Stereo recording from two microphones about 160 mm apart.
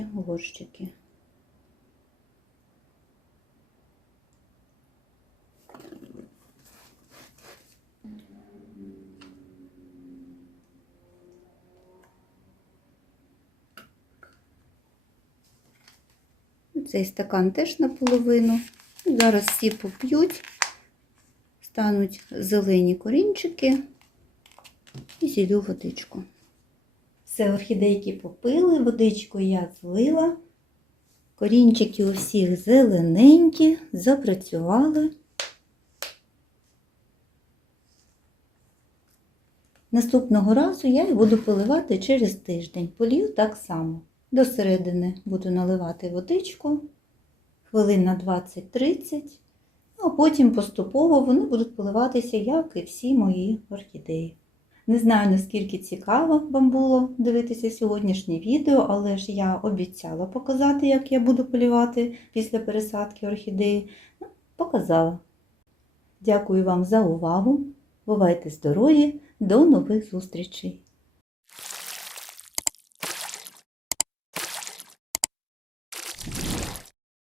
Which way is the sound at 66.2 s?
40° left (ahead or behind).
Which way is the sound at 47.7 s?
40° left (ahead or behind).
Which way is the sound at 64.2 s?
45° left (ahead or behind).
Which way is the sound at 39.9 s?
35° left (ahead or behind).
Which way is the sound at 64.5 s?
40° left (ahead or behind).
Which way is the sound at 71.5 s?
Centre (ahead or behind).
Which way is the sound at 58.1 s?
45° left (ahead or behind).